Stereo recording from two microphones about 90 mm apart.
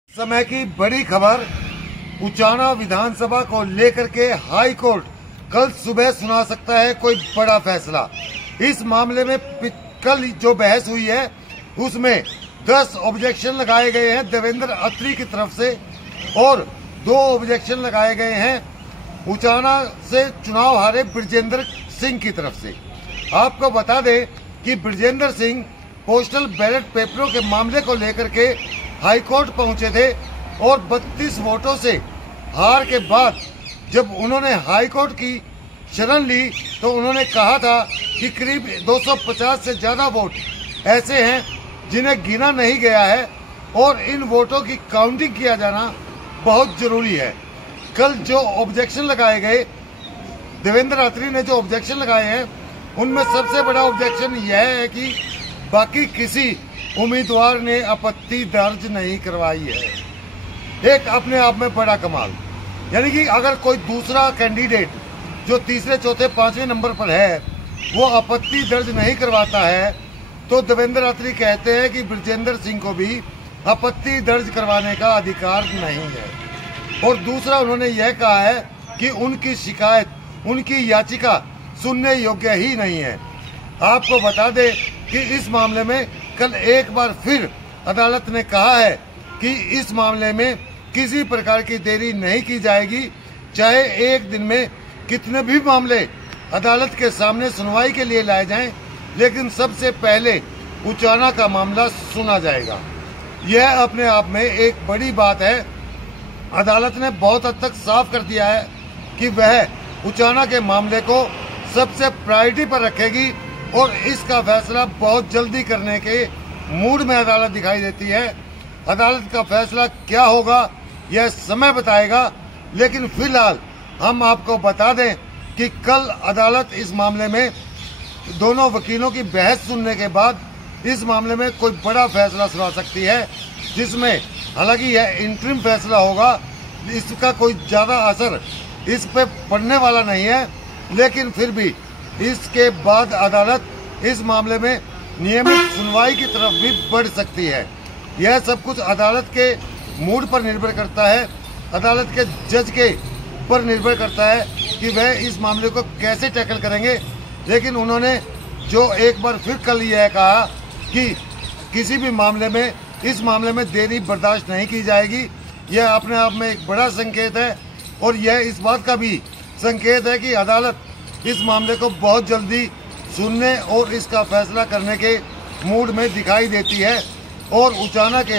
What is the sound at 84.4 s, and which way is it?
Speech, 45° left (ahead or behind).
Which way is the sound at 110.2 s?
50° left (ahead or behind).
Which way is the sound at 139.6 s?
45° left (ahead or behind).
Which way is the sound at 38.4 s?
25° left (ahead or behind).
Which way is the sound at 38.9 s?
45° left (ahead or behind).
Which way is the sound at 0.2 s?
25° left (ahead or behind).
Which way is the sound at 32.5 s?
45° left (ahead or behind).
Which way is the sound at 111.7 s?
50° left (ahead or behind).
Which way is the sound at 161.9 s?
40° left (ahead or behind).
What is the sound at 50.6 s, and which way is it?
A man's voice, 45° left (ahead or behind).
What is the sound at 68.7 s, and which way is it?
Speech, 45° left (ahead or behind).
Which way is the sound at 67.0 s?
45° left (ahead or behind).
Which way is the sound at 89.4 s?
45° left (ahead or behind).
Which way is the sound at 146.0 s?
45° left (ahead or behind).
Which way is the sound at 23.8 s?
40° left (ahead or behind).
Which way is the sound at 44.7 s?
45° left (ahead or behind).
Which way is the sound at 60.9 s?
45° left (ahead or behind).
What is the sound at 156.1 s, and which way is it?
Speech, 45° left (ahead or behind).